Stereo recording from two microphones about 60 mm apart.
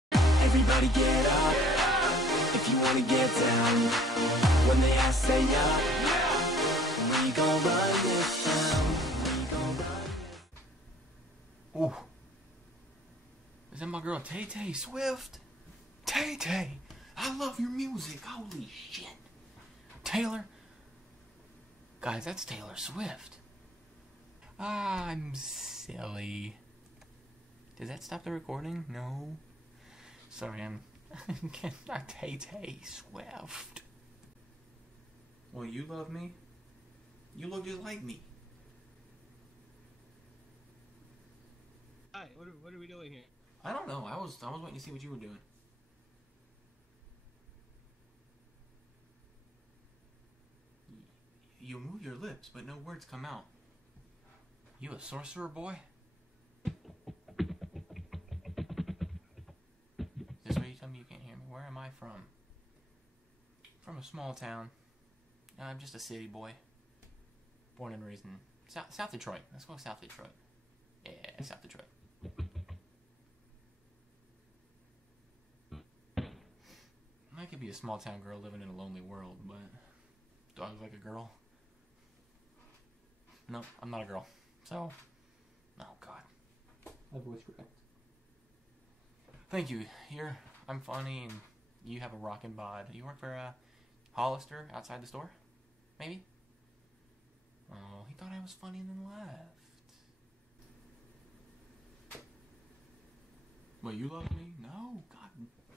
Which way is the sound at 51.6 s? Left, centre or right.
Centre.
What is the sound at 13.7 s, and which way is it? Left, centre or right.
A woman's voice, centre.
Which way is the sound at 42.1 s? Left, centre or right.
Centre.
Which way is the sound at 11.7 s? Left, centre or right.
Centre.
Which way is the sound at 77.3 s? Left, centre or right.
Centre.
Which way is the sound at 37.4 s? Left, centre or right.
Centre.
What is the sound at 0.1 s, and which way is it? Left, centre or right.
Music, centre.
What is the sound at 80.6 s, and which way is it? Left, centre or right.
Speech, centre.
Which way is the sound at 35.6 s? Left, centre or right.
Centre.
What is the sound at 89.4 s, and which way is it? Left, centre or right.
Speech, centre.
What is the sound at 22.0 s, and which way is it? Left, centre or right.
Speech, centre.